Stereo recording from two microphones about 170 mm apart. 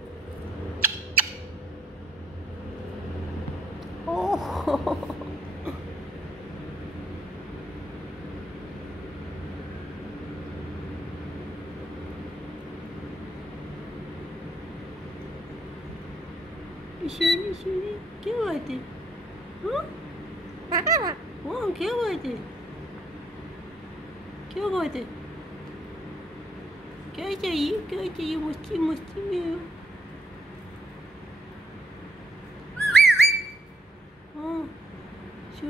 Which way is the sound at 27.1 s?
Centre (ahead or behind).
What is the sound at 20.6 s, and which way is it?
Speech, 20° right (ahead or behind).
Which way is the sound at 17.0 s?
Centre (ahead or behind).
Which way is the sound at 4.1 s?
Centre (ahead or behind).